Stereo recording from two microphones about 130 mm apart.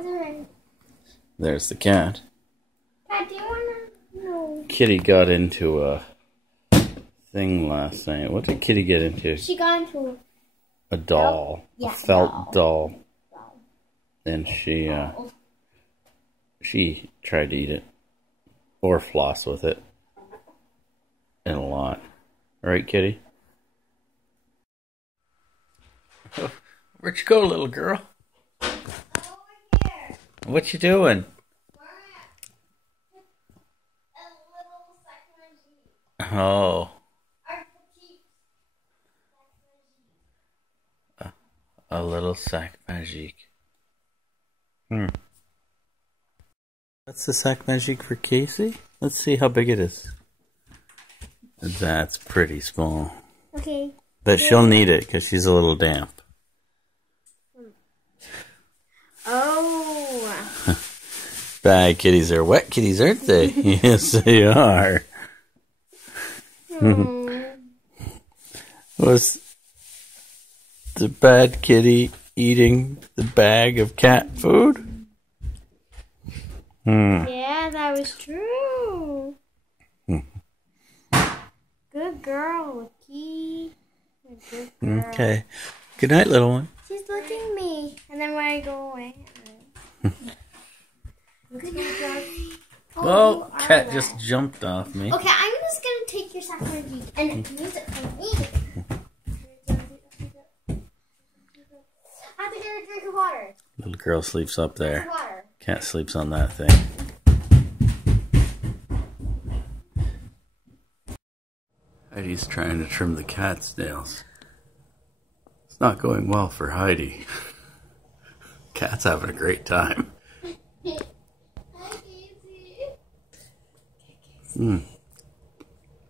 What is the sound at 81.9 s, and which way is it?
Speech, 5° left (ahead or behind).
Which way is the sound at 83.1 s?
10° left (ahead or behind).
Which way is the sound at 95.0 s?
60° left (ahead or behind).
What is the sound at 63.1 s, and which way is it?
Speech, centre (ahead or behind).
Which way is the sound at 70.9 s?
10° left (ahead or behind).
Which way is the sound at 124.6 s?
20° right (ahead or behind).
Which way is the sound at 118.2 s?
15° right (ahead or behind).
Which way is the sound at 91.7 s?
90° left.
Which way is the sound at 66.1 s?
20° left (ahead or behind).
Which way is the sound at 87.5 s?
20° left (ahead or behind).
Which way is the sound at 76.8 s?
10° left (ahead or behind).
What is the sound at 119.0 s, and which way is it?
Speech, 15° right (ahead or behind).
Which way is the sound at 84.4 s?
Centre (ahead or behind).